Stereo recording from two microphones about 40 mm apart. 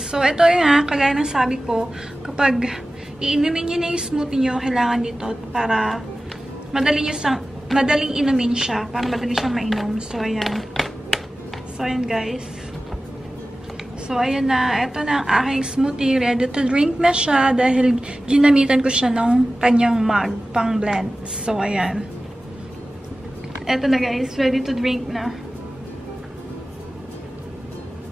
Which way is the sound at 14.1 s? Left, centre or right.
Centre.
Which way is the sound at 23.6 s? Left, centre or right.
Centre.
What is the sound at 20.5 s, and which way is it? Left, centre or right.
A woman's voice, centre.